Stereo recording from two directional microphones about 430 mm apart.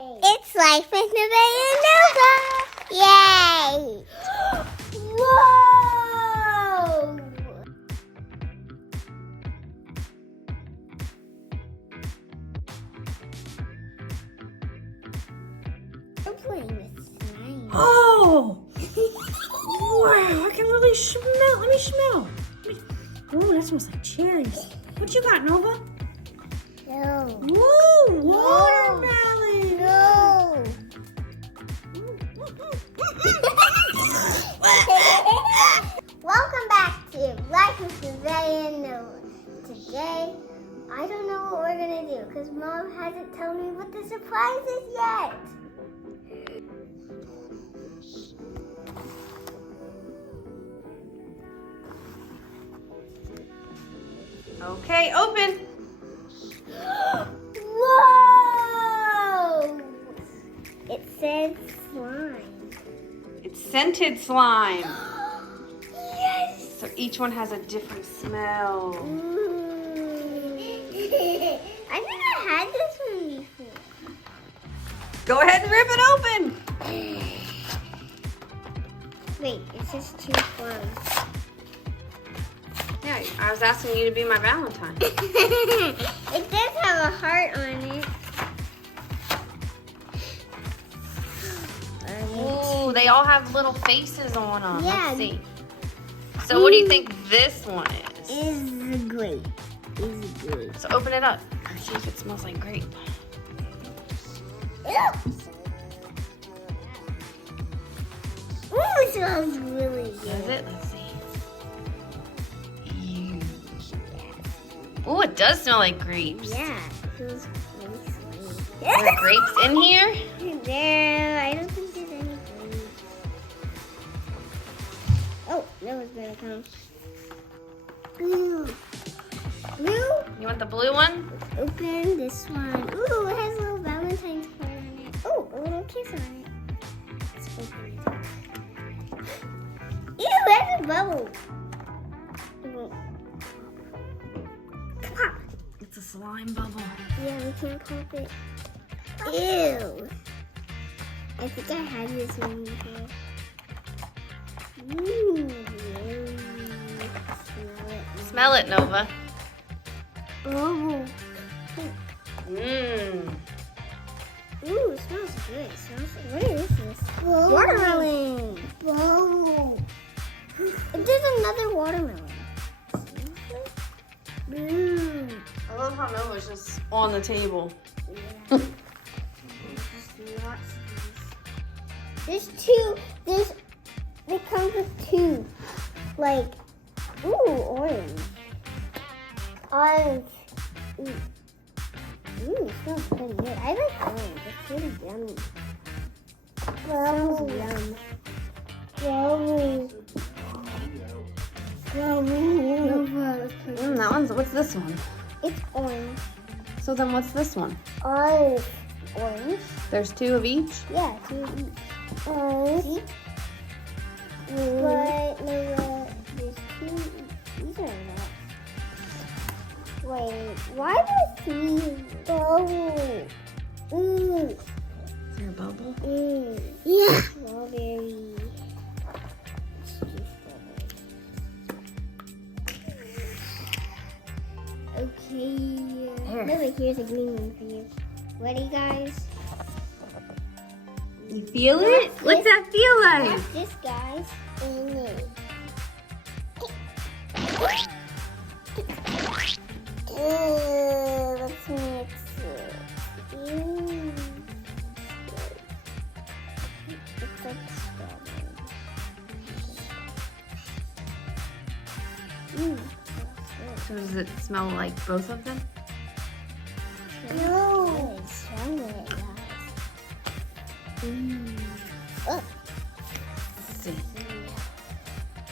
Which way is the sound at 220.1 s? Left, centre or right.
Centre.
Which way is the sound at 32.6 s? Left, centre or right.
Centre.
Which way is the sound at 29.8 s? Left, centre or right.
Centre.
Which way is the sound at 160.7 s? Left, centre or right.
Centre.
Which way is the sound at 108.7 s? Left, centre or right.
Centre.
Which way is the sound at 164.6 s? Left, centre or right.
Centre.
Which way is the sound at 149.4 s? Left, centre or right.
Centre.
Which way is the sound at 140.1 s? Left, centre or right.
Centre.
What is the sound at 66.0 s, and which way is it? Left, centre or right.
Music, centre.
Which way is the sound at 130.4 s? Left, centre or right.
Centre.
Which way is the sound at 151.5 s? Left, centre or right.
Centre.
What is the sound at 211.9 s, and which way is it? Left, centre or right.
Music, centre.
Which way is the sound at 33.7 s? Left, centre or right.
Centre.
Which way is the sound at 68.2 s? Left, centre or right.
Centre.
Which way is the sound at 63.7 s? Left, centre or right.
Centre.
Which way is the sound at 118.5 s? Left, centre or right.
Centre.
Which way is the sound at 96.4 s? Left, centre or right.
Centre.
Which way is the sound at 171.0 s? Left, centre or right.
Centre.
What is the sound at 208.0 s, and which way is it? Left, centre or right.
A child's voice, centre.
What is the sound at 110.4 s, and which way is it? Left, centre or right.
Music, centre.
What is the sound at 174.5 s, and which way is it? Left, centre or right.
Music, centre.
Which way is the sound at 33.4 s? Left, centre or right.
Centre.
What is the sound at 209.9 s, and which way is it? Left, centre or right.
A woman's voice, centre.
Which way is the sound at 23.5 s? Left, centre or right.
Centre.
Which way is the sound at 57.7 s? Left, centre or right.
Centre.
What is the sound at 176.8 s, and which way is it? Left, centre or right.
Speech, centre.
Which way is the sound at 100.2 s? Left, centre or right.
Centre.